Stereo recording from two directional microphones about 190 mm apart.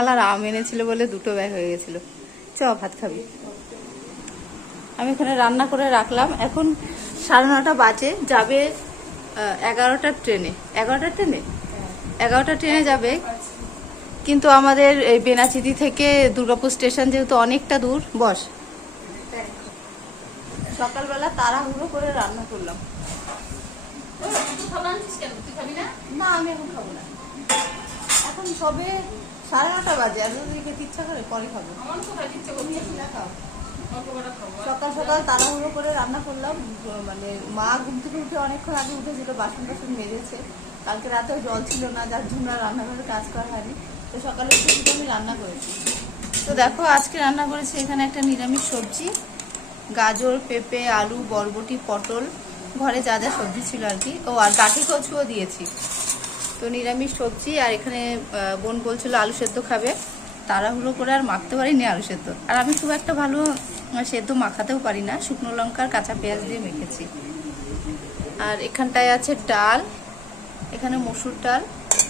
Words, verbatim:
আর আম এনেছিল বলে দুটো ব্যাগ হয়ে গেছিল। চ ভাত খাবি। আমি এখানে রান্না করে রাখলাম। এখন সাড়ে নটা বাজে, যাবে এগারোটার ট্রেনে। এগারোটার ট্রেনে এগারোটা ট্রেনে যাবে। কিন্তু আমাদের এই বেনাচিতি থেকে দুর্গাপুর স্টেশন যেহেতু অনেকটা দূর, বস সকালবেলা তাড়াহুড়ো করে রান্না করলাম। না আমি এখন খাবো না, এখন সবে সাড়ে নটা বাজে। আর যদি খেতে ইচ্ছা করে পরে খাবো। সকাল সকাল তাড়াহুড়ো করে রান্না করলাম। মানে মা ঘুম থেকে উঠে অনেকক্ষণ আগে উঠেছিল, বাসন টাসন মেজেছে। কালকে রাতেও জল ছিল না, যার জন্য রান্নাঘরে কাজ করা হয়নি। তো সকালে উঠে আমি রান্না করেছি। তো দেখো আজকে রান্না করেছি এখানে একটা নিরামিষ সবজি, গাজর, পেঁপে, আলু, বরবটি, পটল, ঘরে যা যা সবজি ছিল আর কি। ও আর গাঠি কচুও দিয়েছি। তো নিরামিষ সবজি। আর এখানে বোন বলছিল আলু সেদ্ধ খাবে, তাড়াহুড়ো করে আর মাখতে পারিনি আলু সেদ্ধ। আর আমি খুব একটা ভালো সেদ্ধ মাখাতেও পারি না, শুকনো লঙ্কার কাঁচা পেঁয়াজ দিয়ে মেখেছি। আর এখানটায় আছে ডাল, এখানে মসুর ডাল,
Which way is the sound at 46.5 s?
Centre (ahead or behind).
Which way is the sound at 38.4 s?
20° right (ahead or behind).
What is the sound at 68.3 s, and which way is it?
Speech, 5° right (ahead or behind).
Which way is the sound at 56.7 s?
Centre (ahead or behind).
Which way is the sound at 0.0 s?
5° right (ahead or behind).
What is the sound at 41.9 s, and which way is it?
Speech, 20° right (ahead or behind).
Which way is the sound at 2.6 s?
15° right (ahead or behind).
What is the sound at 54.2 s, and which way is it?
Speech, centre (ahead or behind).